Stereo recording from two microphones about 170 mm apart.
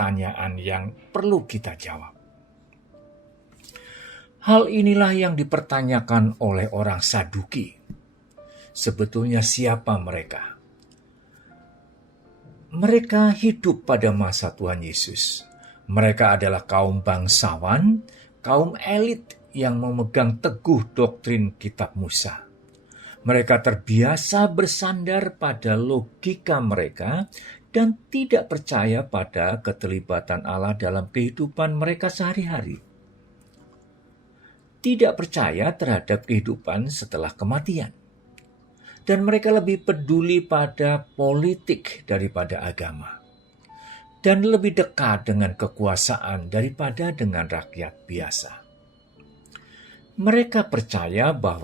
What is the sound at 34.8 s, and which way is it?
Speech, 35° right (ahead or behind).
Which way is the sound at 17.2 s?
40° right (ahead or behind).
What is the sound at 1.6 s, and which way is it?
Speech, 40° right (ahead or behind).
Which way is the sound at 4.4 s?
45° right (ahead or behind).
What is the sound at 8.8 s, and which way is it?
Speech, 40° right (ahead or behind).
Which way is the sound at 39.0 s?
40° right (ahead or behind).